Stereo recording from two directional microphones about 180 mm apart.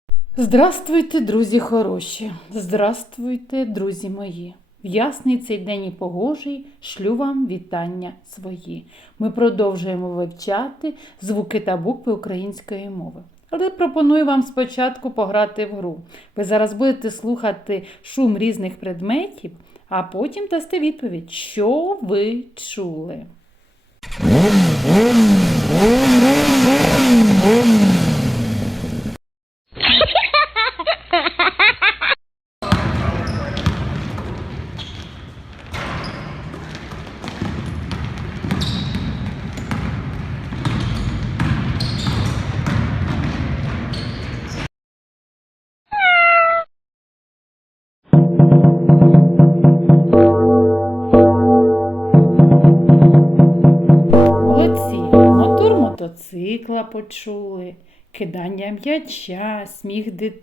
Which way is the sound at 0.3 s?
30° left (ahead or behind).